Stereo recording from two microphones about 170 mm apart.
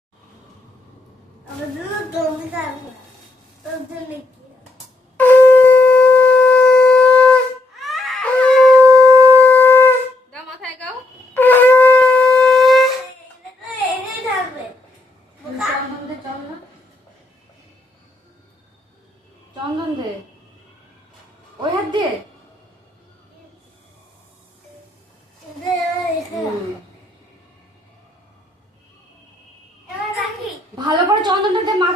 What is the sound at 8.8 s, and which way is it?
Shofar, 20° right (ahead or behind).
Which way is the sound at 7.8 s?
Centre (ahead or behind).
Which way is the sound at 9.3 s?
10° left (ahead or behind).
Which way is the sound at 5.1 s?
10° left (ahead or behind).